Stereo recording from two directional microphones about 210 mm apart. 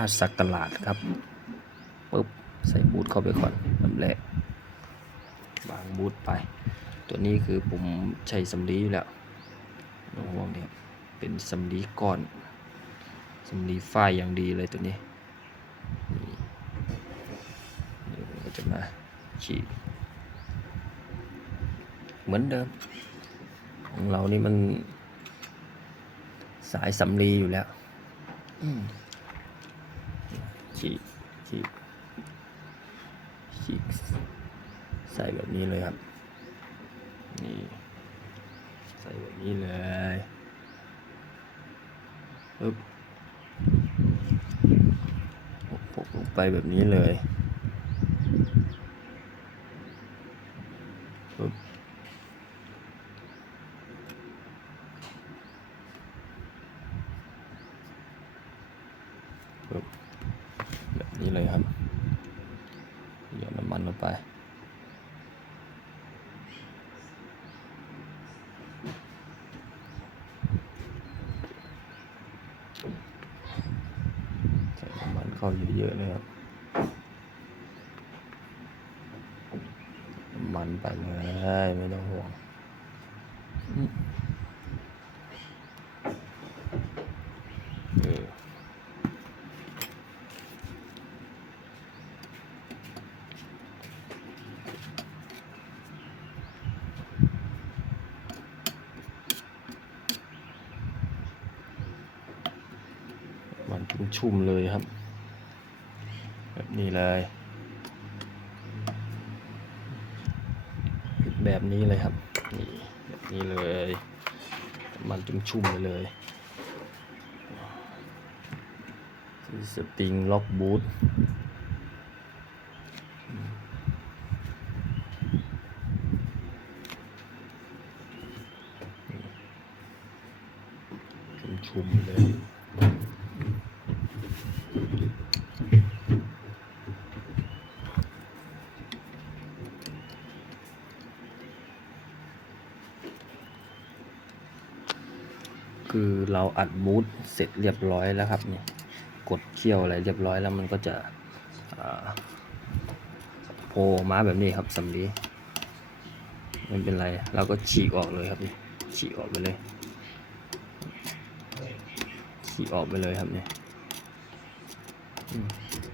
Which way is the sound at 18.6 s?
45° right (ahead or behind).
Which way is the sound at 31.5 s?
15° right (ahead or behind).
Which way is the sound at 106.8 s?
15° right (ahead or behind).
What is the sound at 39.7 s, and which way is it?
Speech, centre (ahead or behind).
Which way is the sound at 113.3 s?
5° right (ahead or behind).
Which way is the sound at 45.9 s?
15° right (ahead or behind).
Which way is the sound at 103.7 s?
5° right (ahead or behind).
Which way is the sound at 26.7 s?
15° right (ahead or behind).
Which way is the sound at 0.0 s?
15° right (ahead or behind).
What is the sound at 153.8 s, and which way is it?
Speech, 15° right (ahead or behind).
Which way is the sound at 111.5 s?
Centre (ahead or behind).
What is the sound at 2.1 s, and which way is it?
Speech, 15° right (ahead or behind).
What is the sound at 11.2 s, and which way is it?
Speech, centre (ahead or behind).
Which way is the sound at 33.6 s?
20° right (ahead or behind).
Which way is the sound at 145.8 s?
10° right (ahead or behind).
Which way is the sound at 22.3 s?
10° right (ahead or behind).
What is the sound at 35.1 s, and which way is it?
Speech, 15° right (ahead or behind).